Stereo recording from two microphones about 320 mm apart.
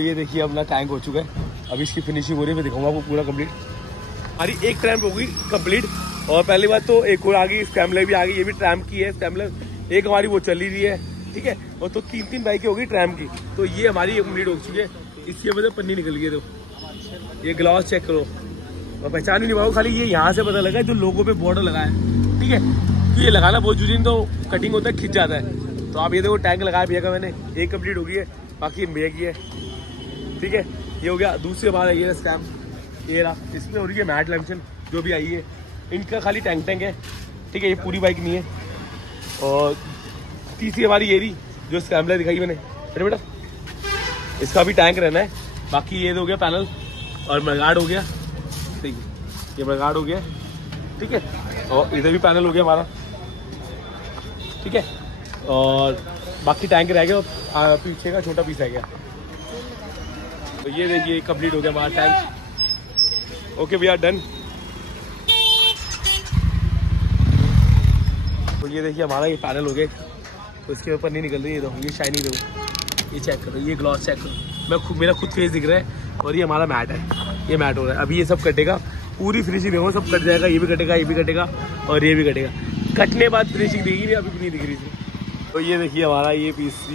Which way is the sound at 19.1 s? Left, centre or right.
Centre.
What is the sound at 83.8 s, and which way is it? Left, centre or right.
Speech, left.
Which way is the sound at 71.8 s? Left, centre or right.
Right.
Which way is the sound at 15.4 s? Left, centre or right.
Left.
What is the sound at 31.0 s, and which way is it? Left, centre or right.
Speech, centre.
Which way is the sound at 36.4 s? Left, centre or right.
Centre.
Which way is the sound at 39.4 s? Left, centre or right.
Centre.